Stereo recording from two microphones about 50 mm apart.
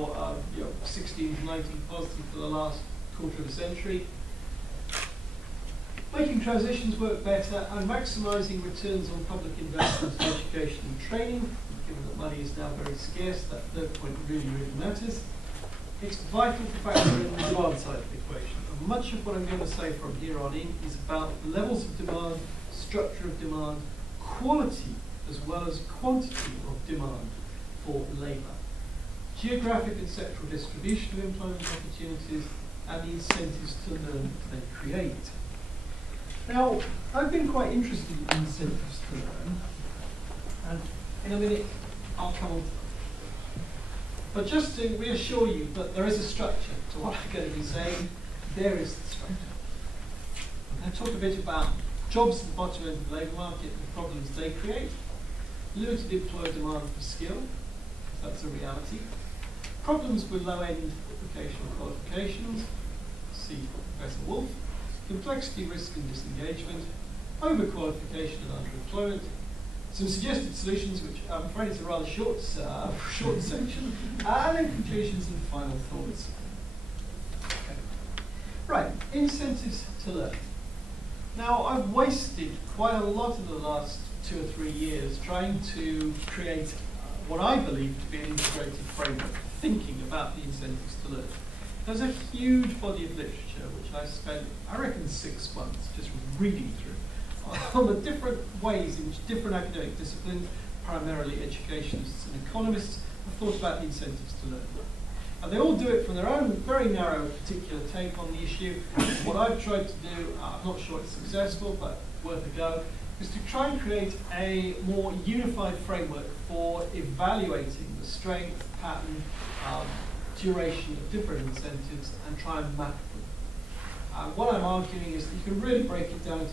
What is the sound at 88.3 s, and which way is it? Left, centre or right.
Speech, right.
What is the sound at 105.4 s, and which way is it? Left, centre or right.
A man's voice, centre.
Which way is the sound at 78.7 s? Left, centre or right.
Centre.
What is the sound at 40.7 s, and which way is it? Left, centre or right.
Speech, centre.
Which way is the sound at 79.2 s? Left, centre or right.
Centre.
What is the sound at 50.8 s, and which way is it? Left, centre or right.
Speech, centre.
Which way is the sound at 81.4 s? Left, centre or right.
Centre.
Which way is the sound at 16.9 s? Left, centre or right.
Right.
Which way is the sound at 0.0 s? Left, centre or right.
Centre.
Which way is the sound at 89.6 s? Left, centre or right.
Centre.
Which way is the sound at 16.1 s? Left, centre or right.
Centre.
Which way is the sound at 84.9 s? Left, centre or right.
Centre.